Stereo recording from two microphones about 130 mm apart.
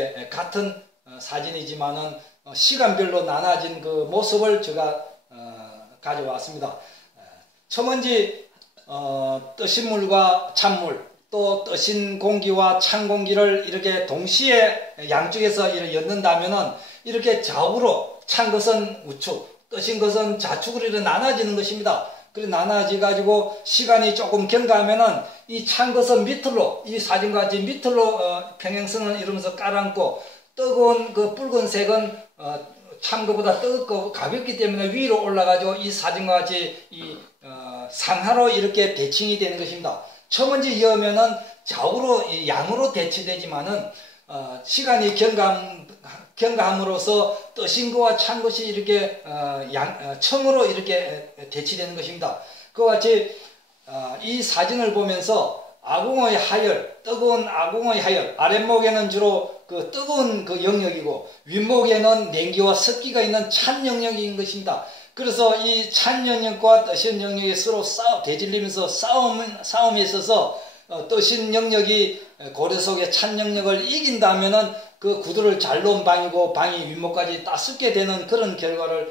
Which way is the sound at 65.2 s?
30° right (ahead or behind).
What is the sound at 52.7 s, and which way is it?
A man's voice, 30° right (ahead or behind).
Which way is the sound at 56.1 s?
30° right (ahead or behind).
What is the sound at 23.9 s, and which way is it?
Speech, 30° right (ahead or behind).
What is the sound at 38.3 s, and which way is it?
Speech, 20° right (ahead or behind).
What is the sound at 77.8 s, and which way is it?
Speech, 30° right (ahead or behind).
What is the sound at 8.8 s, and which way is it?
Speech, 25° right (ahead or behind).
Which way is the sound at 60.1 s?
30° right (ahead or behind).